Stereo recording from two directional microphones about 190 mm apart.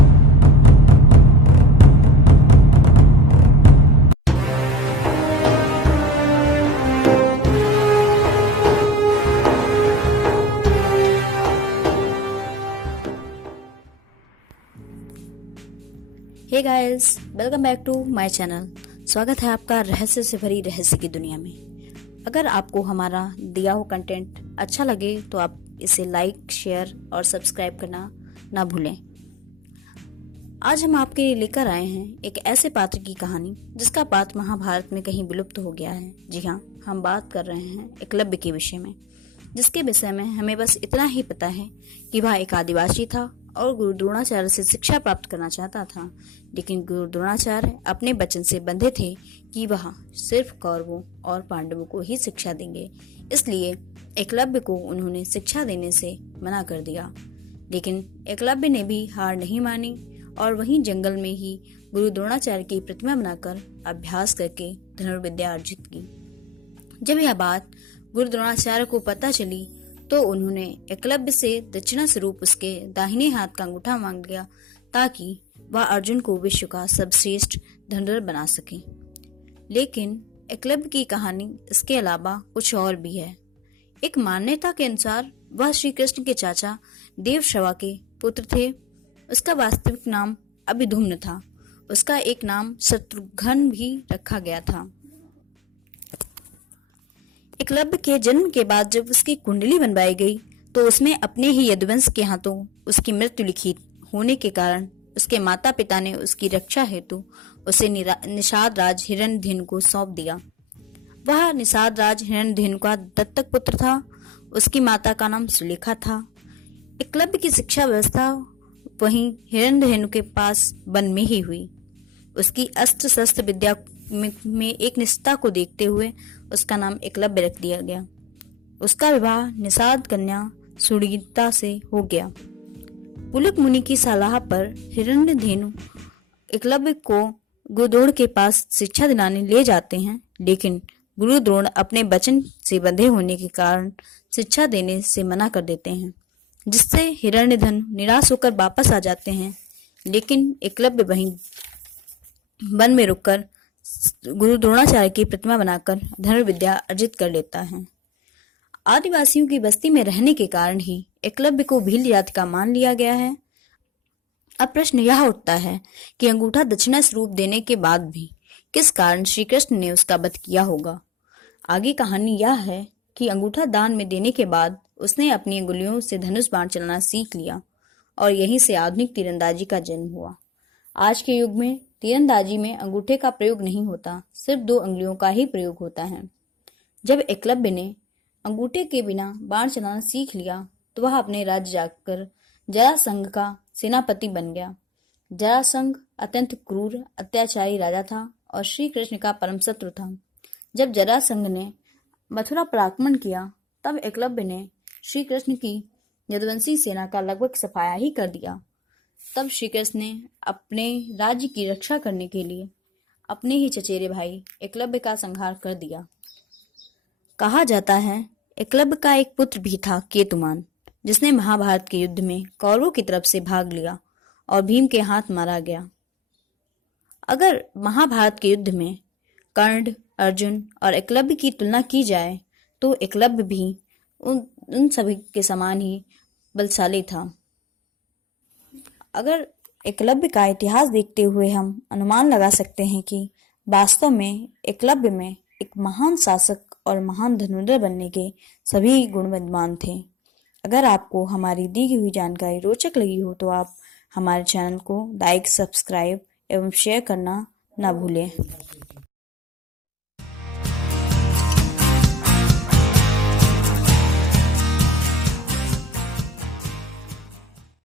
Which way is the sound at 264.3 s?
Centre (ahead or behind).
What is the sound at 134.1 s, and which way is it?
A woman's voice, 45° left (ahead or behind).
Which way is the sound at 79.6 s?
50° left (ahead or behind).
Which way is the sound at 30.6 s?
50° left (ahead or behind).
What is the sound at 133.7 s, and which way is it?
Speech, 45° left (ahead or behind).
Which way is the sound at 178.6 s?
35° left (ahead or behind).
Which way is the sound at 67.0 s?
50° left (ahead or behind).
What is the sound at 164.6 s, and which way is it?
A woman's voice, 45° left (ahead or behind).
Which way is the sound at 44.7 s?
50° left (ahead or behind).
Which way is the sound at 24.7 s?
50° left (ahead or behind).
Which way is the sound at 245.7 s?
40° left (ahead or behind).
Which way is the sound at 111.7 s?
45° left (ahead or behind).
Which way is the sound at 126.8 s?
50° left (ahead or behind).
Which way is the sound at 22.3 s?
40° left (ahead or behind).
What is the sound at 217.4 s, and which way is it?
A woman's voice, 40° left (ahead or behind).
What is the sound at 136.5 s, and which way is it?
A woman's voice, 50° left (ahead or behind).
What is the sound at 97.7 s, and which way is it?
A woman's voice, 50° left (ahead or behind).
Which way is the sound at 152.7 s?
50° left (ahead or behind).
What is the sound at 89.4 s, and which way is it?
A woman's voice, 50° left (ahead or behind).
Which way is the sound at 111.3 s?
50° left (ahead or behind).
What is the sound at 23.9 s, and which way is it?
A woman's voice, 35° left (ahead or behind).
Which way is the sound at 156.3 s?
50° left (ahead or behind).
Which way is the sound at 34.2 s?
50° left (ahead or behind).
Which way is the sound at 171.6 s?
35° left (ahead or behind).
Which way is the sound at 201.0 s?
25° left (ahead or behind).